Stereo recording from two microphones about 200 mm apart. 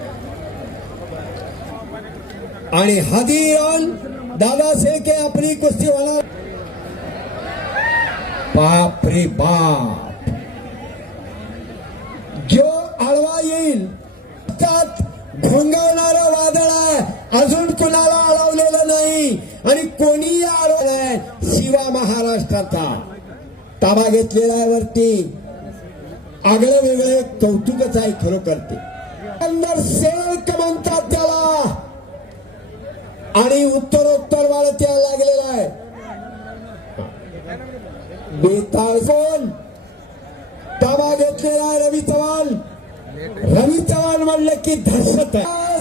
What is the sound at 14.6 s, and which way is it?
Music, 45° left (ahead or behind).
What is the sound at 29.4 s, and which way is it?
Speech, 50° left (ahead or behind).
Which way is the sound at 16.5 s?
45° left (ahead or behind).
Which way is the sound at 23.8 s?
50° left (ahead or behind).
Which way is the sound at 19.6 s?
50° left (ahead or behind).